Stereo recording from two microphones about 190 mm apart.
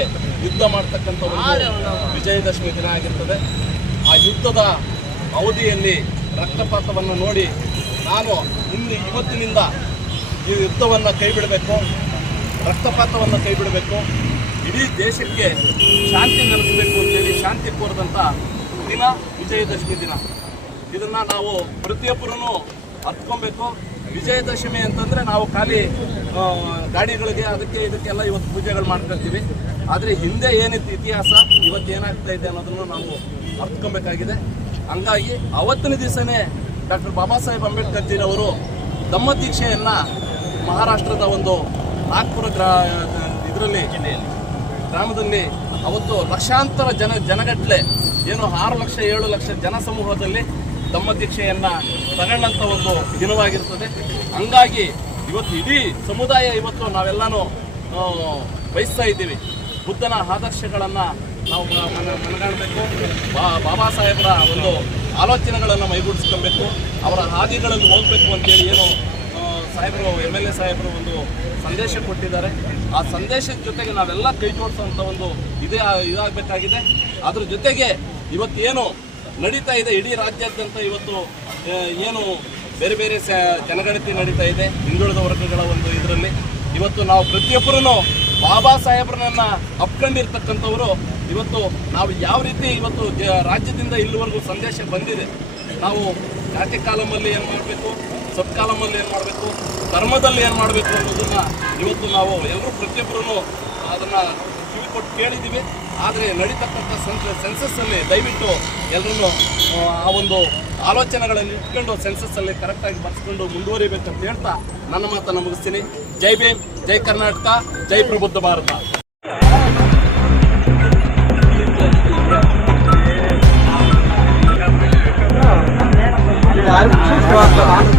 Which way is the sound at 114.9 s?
20° left (ahead or behind).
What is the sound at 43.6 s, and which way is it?
Speech, 15° left (ahead or behind).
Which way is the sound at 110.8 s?
45° left (ahead or behind).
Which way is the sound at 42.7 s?
15° left (ahead or behind).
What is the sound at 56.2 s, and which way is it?
Speech, 10° left (ahead or behind).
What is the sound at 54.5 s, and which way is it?
Speech, 10° left (ahead or behind).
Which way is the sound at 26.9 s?
15° left (ahead or behind).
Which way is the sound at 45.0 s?
15° left (ahead or behind).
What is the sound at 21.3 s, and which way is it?
Speech, 10° left (ahead or behind).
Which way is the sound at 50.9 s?
10° left (ahead or behind).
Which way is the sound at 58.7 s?
10° left (ahead or behind).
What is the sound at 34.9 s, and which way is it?
Speech, 15° left (ahead or behind).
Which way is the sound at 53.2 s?
10° left (ahead or behind).